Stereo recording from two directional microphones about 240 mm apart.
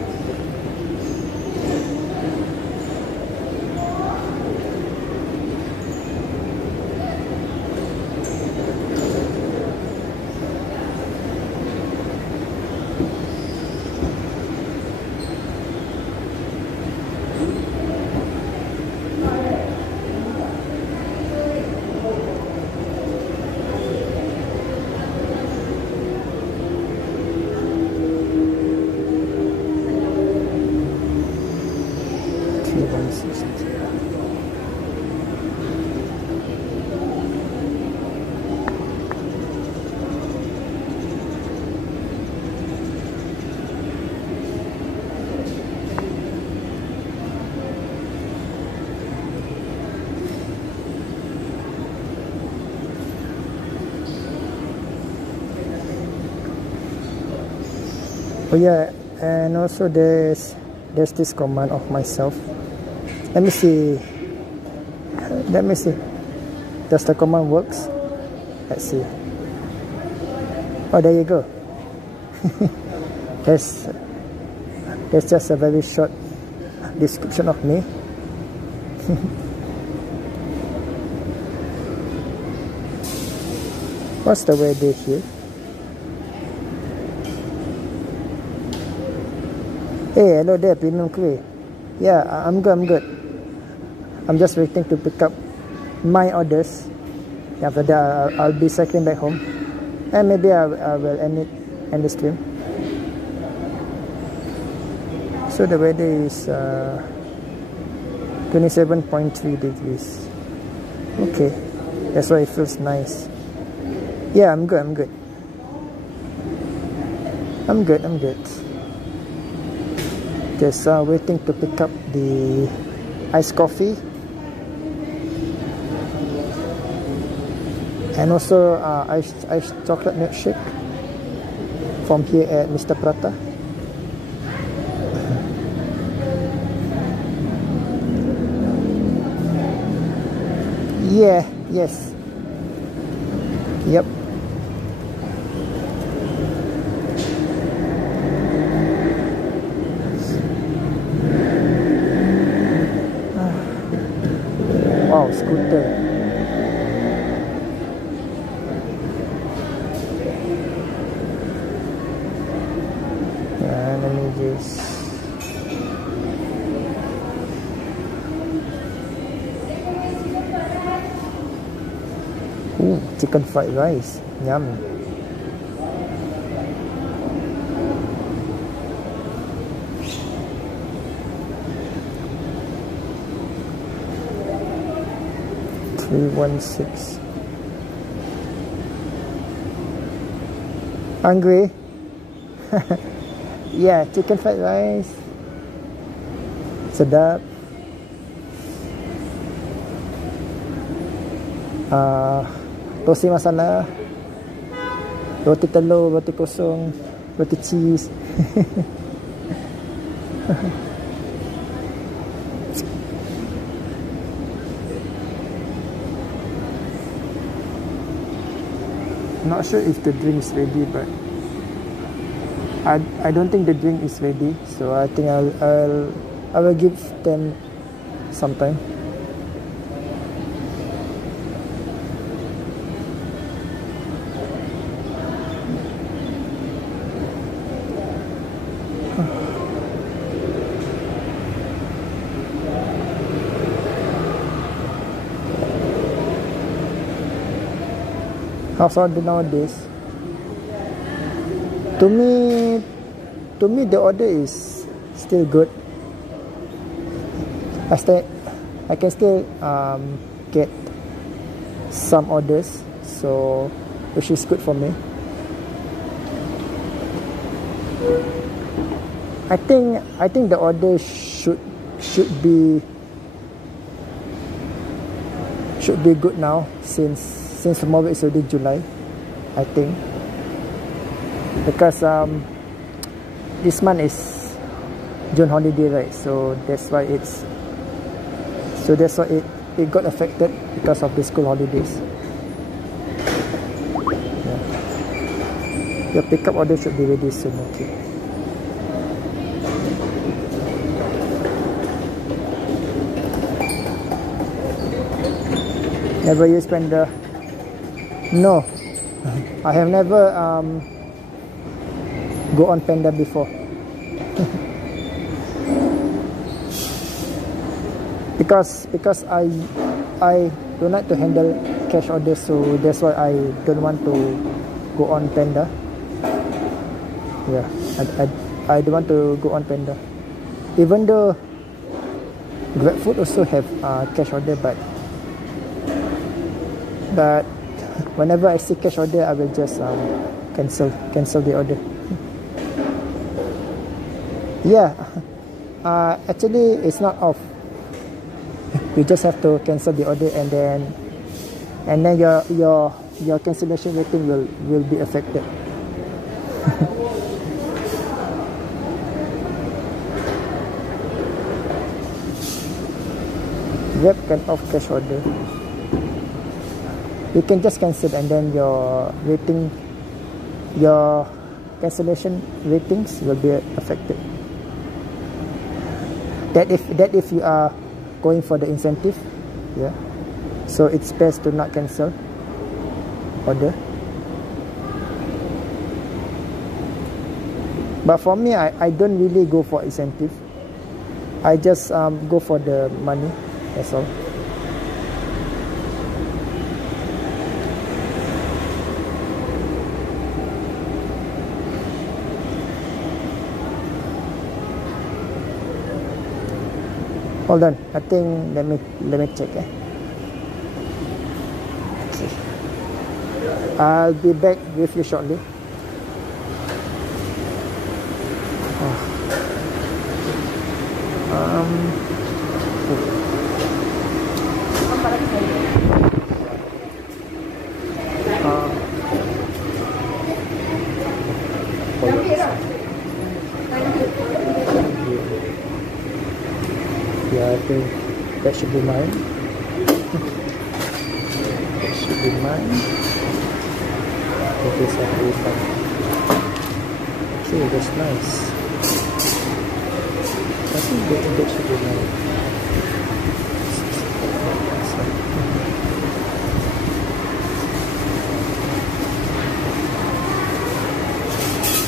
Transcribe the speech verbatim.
Oh yeah, and also there's there's this command of myself. Let me see. Let me see. Does the command works? Let's see. Oh, there you go. There's there's just a very short description of me. What's the weather here? Hey, hello there, Premium Crew. Yeah, I'm good, I'm good. I'm just waiting to pick up my orders. After that, I'll, I'll be cycling back home. And maybe I, I will end it, end the stream. So the weather is uh, twenty-seven point three degrees. Okay, that's why it feels nice. Yeah, I'm good, I'm good. I'm good, I'm good. Just uh, waiting to pick up the iced coffee. And also uh, iced, iced chocolate milkshake from here at Mister Prata. Yeah, yes. Yep. Wow, scooter. Yeah, let me just ooh, chicken fried rice. Yum. three one six. Hungry? Yeah, chicken fried rice. Sedap. Uh, tosi masala. Roti telur, roti kosong, roti cheese. Not sure if the drink is ready, but I I don't think the drink is ready, so I think I'll I'll I will give them some time. How's order nowadays? To me, to me the order is still good. I stay, I can still um, get some orders, so which is good for me. I think I think the order should should be should be good now, since since tomorrow is already July, I think, because um this month is June holiday, right? So that's why it's so that's why it it got affected because of the school holidays. Yeah. Your pickup order should be ready soon. Okay. Never use Panda? No, I have never um, go on Panda before. because because I I don't like to handle cash orders, so that's why I don't want to go on Panda. Yeah, I I, I don't want to go on Panda. Even though GrabFood also have uh, cash order, but But whenever I see cash order, I will just um, cancel cancel the order. Yeah, uh, actually it's not off. You just have to cancel the order, and then and then your your your cancellation rating will will be affected. Grab can off cash order. You can just cancel, and then your rating, your cancellation ratings will be affected. That if that if you are going for the incentive, yeah. So it's best to not cancel order. But for me, I I don't really go for incentive. I just um go for the money. That's all. Hold on, I think let me let me check. Eh? Okay. I'll be back with you shortly. Oh. Um. Uh. Yeah, I think that should be mine. That should be mine. Okay, so okay, that's nice. I think that, that should be mine.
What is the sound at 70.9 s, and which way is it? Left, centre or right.
Speech, centre.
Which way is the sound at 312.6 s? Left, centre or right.
Centre.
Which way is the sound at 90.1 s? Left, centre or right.
Centre.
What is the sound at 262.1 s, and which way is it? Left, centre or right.
A woman's voice, centre.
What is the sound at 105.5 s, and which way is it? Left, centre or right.
A man's voice, centre.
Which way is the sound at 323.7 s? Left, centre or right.
Centre.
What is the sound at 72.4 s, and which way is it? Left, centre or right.
Speech, centre.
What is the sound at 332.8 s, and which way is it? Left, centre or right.
Speech, centre.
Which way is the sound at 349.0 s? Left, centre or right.
Right.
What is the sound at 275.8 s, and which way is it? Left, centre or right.
A woman's voice, centre.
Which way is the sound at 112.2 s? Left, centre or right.
Centre.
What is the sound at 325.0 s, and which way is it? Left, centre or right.
Speech, centre.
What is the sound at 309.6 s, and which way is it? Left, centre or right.
Speech, centre.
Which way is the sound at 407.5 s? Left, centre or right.
Centre.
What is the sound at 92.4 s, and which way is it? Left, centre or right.
A man's voice, centre.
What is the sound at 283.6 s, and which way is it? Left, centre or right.
A woman's voice, centre.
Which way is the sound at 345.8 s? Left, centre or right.
Centre.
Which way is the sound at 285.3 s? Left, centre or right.
Centre.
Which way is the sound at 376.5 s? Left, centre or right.
Centre.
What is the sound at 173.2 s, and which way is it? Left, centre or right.
Speech, centre.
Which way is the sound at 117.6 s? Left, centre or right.
Centre.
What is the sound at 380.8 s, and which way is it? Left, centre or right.
Speech, centre.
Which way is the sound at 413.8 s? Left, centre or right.
Centre.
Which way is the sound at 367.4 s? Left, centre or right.
Centre.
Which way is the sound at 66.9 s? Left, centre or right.
Centre.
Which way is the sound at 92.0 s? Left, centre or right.
Centre.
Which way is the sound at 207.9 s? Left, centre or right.
Centre.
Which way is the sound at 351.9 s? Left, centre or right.
Centre.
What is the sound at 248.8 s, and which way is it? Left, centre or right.
Speech, centre.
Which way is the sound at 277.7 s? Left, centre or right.
Centre.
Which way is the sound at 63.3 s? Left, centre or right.
Centre.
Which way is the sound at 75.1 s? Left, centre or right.
Centre.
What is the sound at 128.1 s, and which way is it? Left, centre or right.
Speech, centre.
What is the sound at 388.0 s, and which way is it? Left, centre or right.
Speech, centre.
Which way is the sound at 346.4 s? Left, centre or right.
Centre.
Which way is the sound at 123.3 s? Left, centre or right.
Centre.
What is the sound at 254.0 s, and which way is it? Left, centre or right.
A woman's voice, centre.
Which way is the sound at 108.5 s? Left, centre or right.
Centre.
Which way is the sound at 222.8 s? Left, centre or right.
Centre.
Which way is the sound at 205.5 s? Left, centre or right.
Centre.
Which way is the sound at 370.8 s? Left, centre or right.
Centre.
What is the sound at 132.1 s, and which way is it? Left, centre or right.
Speech, centre.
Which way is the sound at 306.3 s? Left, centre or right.
Centre.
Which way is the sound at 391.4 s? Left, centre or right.
Centre.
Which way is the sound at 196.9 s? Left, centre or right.
Centre.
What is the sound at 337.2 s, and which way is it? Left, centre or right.
Speech, centre.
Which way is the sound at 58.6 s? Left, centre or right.
Centre.